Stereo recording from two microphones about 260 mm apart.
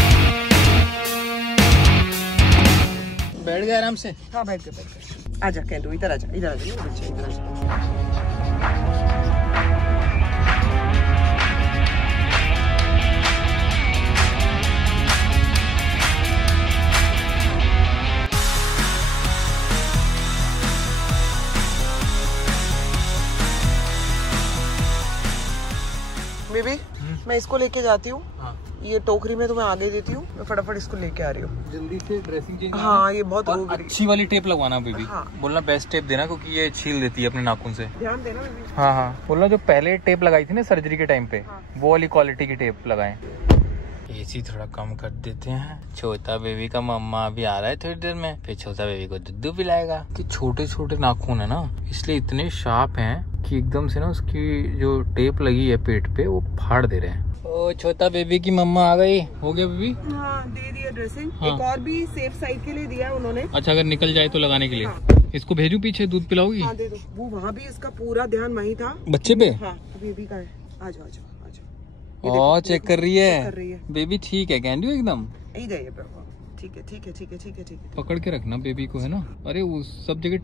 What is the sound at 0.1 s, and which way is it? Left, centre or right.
Music, centre.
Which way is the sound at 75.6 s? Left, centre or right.
Centre.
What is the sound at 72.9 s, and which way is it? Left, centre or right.
Speech, centre.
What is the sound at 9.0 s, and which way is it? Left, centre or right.
Music, centre.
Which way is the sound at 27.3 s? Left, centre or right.
Right.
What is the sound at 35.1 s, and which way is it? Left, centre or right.
Speech, centre.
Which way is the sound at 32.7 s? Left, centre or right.
Centre.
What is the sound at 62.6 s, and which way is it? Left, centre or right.
Speech, centre.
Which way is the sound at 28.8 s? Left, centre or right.
Right.